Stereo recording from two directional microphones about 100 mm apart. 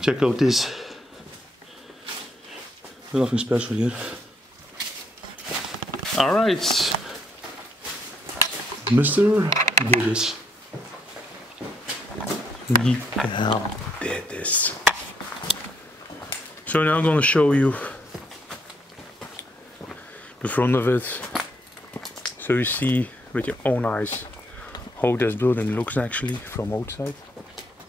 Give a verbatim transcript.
Check out this. Nothing special here. All right, Mister Did this. Mikael did this. So now I'm gonna show you the front of it, so you see with your own eyes how this building looks actually from outside.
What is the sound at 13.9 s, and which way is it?
Speech, 10° left (ahead or behind).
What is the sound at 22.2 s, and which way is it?
Speech, 20° left (ahead or behind).